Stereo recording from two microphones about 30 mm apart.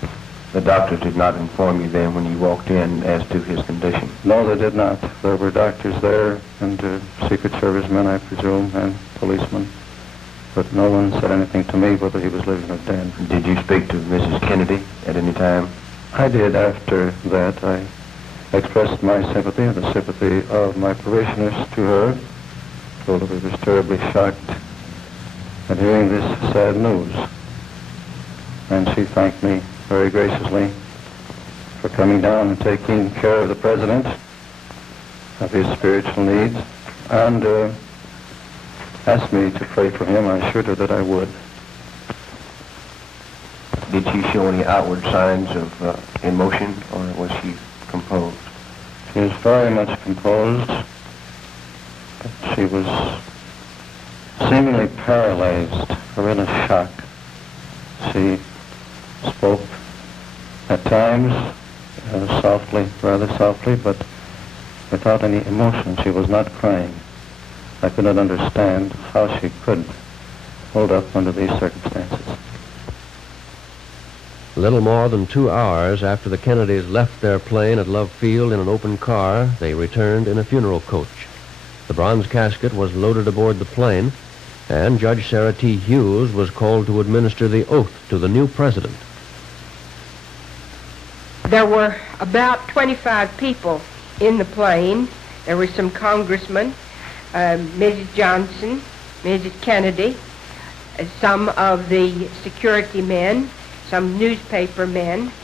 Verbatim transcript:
The doctors did not inform you then when you walked in as to his condition? No, they did not. There were doctors there, and uh, Secret Service men, I presume, and policemen. But no one said anything to me whether he was living or dead. Did you speak to Missus Kennedy at any time? I did. After that, I expressed my sympathy and the sympathy of my parishioners to her. Told her I was terribly shocked at hearing this sad news. And she thanked me very graciously for coming down and taking care of the President, of his spiritual needs, and uh, asked me to pray for him. I assured her that I would. Did she show any outward signs of uh, emotion, or was she composed? She was very much composed. But she was seemingly paralyzed or in a shock. She spoke at times uh, softly, rather softly, but without any emotion. She was not crying. I could not understand how she could hold up under these circumstances. Little more than two hours after the Kennedys left their plane at Love Field in an open car, they returned in a funeral coach. The bronze casket was loaded aboard the plane, and Judge Sarah T. Hughes was called to administer the oath to the new president. There were about twenty-five people in the plane. There were some congressmen, uh, Missus Johnson, Missus Kennedy, uh, some of the security men, some newspaper men,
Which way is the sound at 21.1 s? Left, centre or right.
Centre.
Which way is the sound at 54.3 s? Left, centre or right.
Centre.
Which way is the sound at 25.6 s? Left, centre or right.
Centre.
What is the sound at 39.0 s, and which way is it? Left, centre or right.
A man's voice, centre.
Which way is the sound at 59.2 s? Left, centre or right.
Centre.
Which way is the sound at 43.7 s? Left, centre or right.
Centre.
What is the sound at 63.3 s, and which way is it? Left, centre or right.
A man's voice, centre.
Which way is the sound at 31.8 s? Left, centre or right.
Centre.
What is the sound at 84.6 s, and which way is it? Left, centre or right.
Speech, left.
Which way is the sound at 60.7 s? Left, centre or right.
Centre.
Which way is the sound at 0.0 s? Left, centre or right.
Centre.